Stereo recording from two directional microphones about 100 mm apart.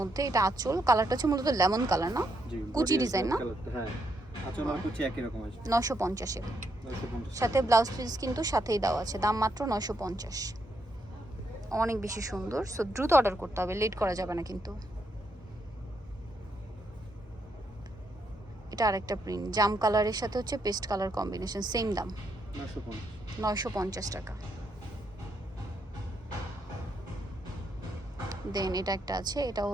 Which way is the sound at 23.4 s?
40° right (ahead or behind).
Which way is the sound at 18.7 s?
40° right (ahead or behind).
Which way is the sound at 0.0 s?
35° right (ahead or behind).